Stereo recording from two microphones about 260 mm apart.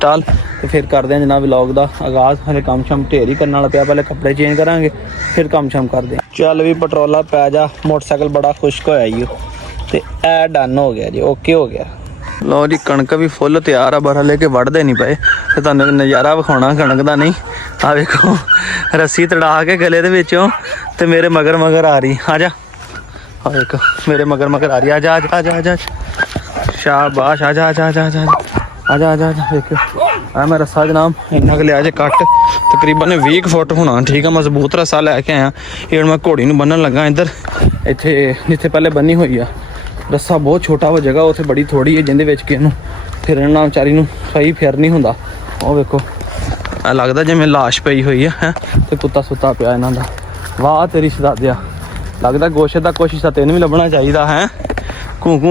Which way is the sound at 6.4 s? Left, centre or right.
Left.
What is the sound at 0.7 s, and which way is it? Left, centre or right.
Speech, centre.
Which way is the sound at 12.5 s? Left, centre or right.
Centre.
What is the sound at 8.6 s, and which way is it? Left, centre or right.
Speech, centre.